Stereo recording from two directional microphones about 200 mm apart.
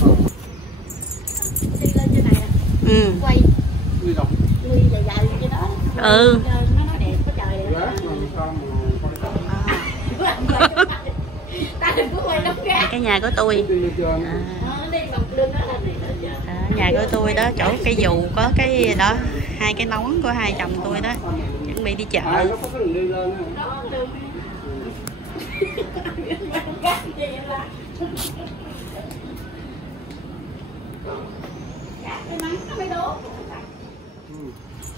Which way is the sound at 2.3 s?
15° left (ahead or behind).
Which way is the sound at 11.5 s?
45° left (ahead or behind).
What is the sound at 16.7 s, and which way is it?
A woman's voice, 5° left (ahead or behind).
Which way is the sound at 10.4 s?
5° left (ahead or behind).